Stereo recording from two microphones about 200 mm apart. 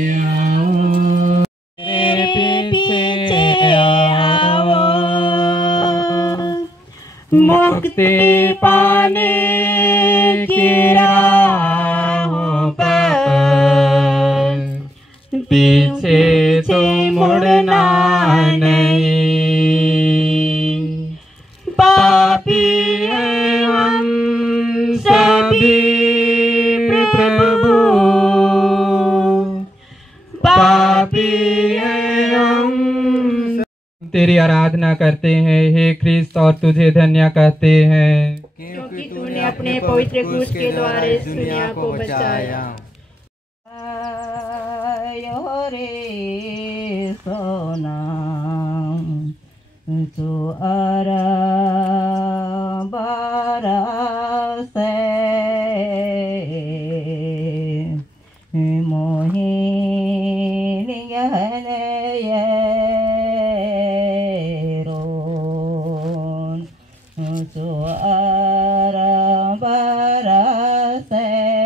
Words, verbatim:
मुक्ति पाने की राहों पर पीछे तो मुड़ना नहीं। पापी हैं हम सभी प्रभु, पापी हैं हम। तेरी आराधना करते हैं हे ख्रीस्त और तुझे धन्य कहते हैं, क्योंकि तूने अपने पवित्र क्रूस के द्वारा इस दुनिया को बचाया। आयो रे सोना जो अरबारा से मोहिनी so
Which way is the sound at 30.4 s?
Centre (ahead or behind).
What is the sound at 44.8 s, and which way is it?
Music, 10° left (ahead or behind).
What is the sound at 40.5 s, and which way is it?
Speech, 45° left (ahead or behind).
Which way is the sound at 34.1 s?
Centre (ahead or behind).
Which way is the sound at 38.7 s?
45° left (ahead or behind).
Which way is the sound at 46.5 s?
20° left (ahead or behind).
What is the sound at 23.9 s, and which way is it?
Singing, centre (ahead or behind).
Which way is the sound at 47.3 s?
10° left (ahead or behind).